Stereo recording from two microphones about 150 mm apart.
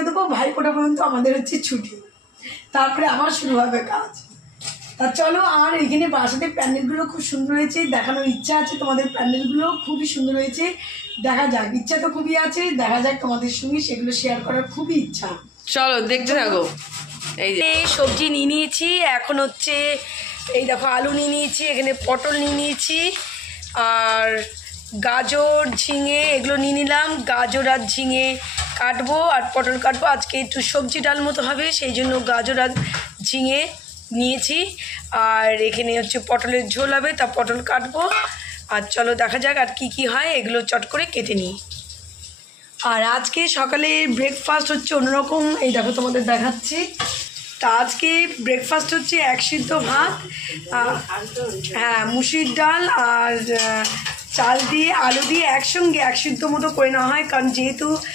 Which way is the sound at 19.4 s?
5° right (ahead or behind).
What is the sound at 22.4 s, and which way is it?
Speech, centre (ahead or behind).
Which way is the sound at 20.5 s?
20° left (ahead or behind).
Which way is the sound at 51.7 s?
5° left (ahead or behind).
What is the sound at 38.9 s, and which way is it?
Speech, 5° right (ahead or behind).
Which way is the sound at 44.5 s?
15° right (ahead or behind).